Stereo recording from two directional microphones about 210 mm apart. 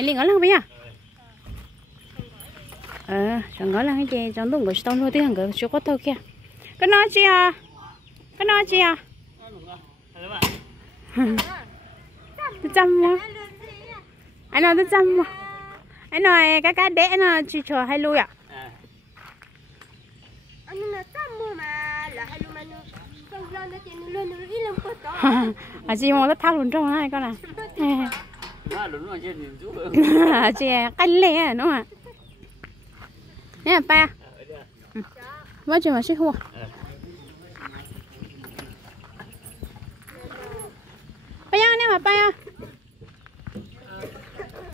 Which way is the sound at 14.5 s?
15° right (ahead or behind).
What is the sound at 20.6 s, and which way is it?
Dog, 10° right (ahead or behind).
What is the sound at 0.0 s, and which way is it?
Speech, 15° right (ahead or behind).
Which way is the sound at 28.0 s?
20° right (ahead or behind).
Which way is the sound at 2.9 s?
10° right (ahead or behind).